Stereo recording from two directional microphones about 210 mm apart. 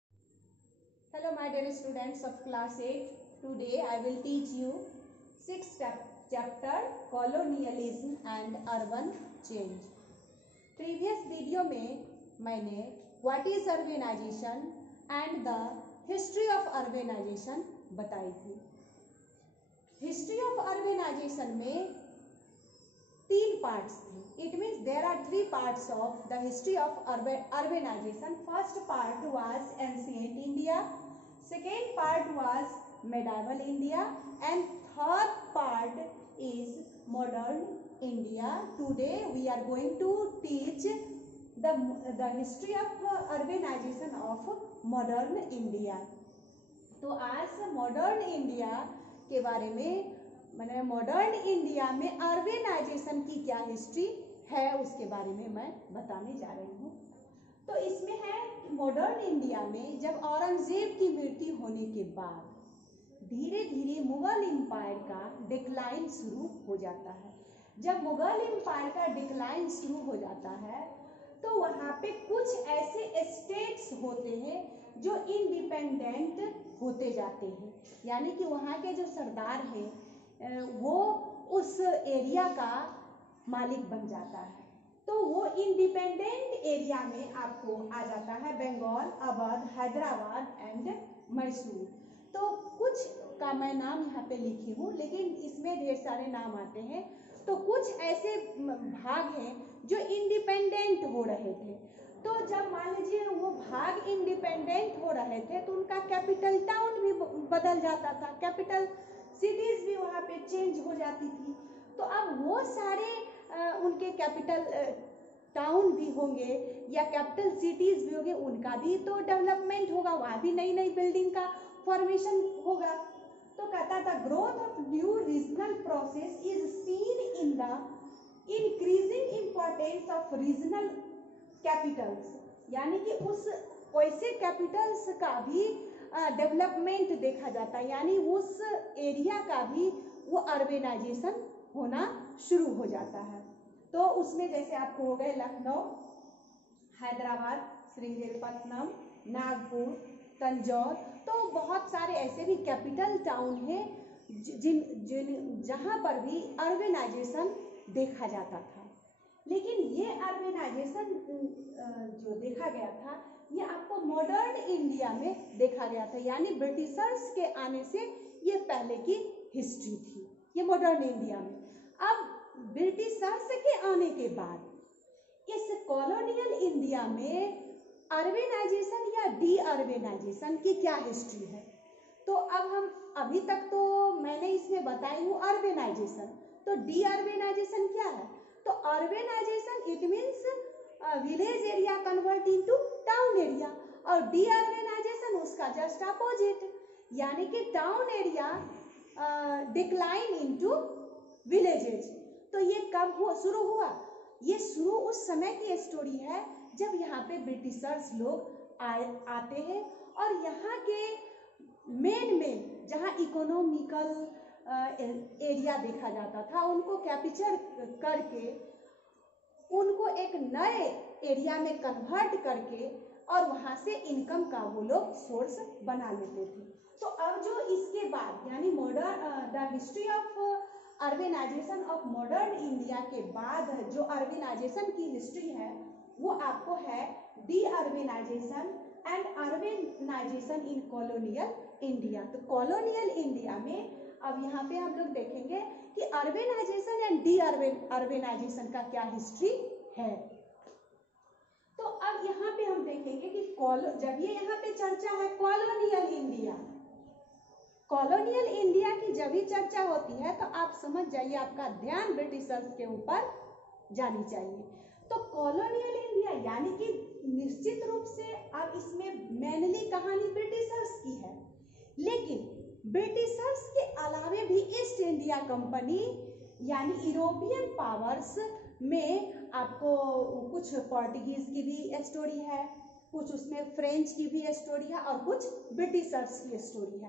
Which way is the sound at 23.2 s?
15° left (ahead or behind).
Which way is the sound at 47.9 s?
15° left (ahead or behind).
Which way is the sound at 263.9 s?
10° left (ahead or behind).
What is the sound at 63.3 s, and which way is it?
A woman's voice, 10° left (ahead or behind).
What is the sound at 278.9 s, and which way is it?
A woman's voice, 10° left (ahead or behind).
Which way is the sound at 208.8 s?
10° left (ahead or behind).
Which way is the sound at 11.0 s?
15° left (ahead or behind).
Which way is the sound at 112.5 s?
15° left (ahead or behind).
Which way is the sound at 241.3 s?
10° left (ahead or behind).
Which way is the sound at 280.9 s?
10° left (ahead or behind).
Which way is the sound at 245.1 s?
10° left (ahead or behind).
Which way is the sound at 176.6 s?
10° left (ahead or behind).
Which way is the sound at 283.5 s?
10° left (ahead or behind).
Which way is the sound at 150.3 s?
10° left (ahead or behind).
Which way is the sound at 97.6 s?
10° left (ahead or behind).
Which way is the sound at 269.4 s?
10° left (ahead or behind).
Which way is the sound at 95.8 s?
15° left (ahead or behind).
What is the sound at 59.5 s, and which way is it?
A woman's voice, 15° left (ahead or behind).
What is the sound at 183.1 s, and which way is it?
A woman's voice, 10° left (ahead or behind).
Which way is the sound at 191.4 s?
10° left (ahead or behind).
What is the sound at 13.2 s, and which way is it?
A woman's voice, 15° left (ahead or behind).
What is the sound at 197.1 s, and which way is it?
A child's voice, 10° left (ahead or behind).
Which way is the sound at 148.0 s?
15° left (ahead or behind).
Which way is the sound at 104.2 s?
10° left (ahead or behind).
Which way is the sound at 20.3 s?
20° left (ahead or behind).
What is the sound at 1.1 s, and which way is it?
A woman's voice, 15° left (ahead or behind).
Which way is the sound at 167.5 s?
10° left (ahead or behind).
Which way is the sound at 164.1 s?
15° left (ahead or behind).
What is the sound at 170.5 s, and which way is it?
A woman's voice, 10° left (ahead or behind).